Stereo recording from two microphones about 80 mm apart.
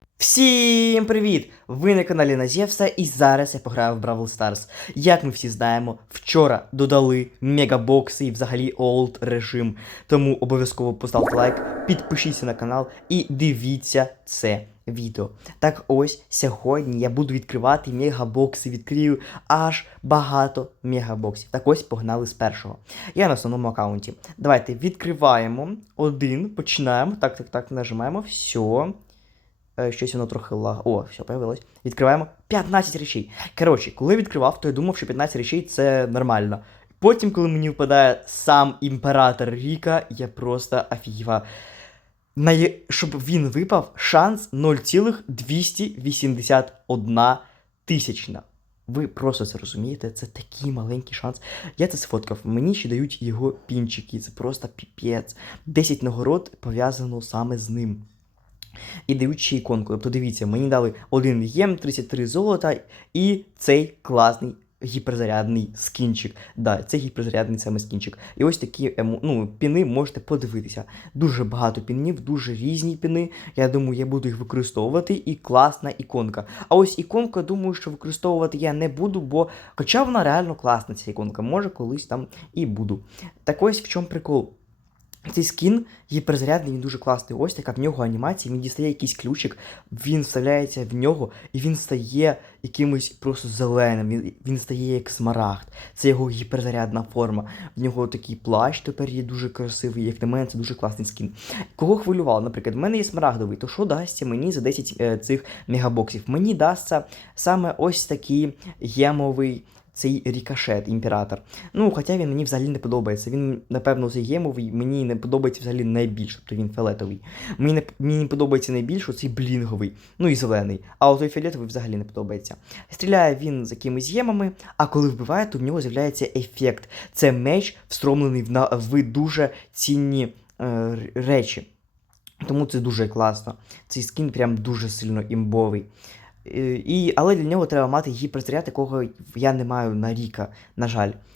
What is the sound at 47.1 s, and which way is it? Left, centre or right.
Speech, left.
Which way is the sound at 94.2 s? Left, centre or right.
Left.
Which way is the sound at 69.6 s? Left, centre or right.
Left.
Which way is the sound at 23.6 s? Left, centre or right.
Left.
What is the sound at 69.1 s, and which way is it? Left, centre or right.
Speech, centre.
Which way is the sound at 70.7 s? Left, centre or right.
Left.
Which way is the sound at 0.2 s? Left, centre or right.
Left.